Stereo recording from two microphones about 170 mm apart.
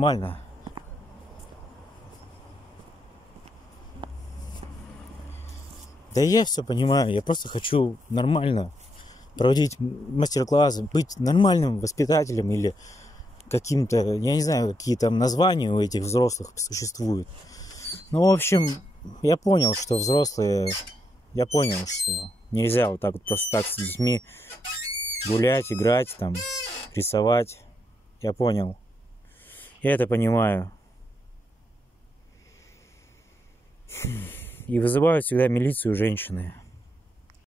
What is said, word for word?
Нормально. Да я все понимаю, я просто хочу нормально проводить мастер-классы, быть нормальным воспитателем или каким-то, я не знаю, какие там названия у этих взрослых существуют. Ну, в общем, я понял, что взрослые, я понял, что нельзя вот так вот просто так с детьми гулять, играть, там, рисовать. Я понял. Я это понимаю. И вызывают всегда милицию женщины.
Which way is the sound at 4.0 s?
30° right (ahead or behind).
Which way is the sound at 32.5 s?
15° left (ahead or behind).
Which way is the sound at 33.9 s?
15° left (ahead or behind).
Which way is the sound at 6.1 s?
20° left (ahead or behind).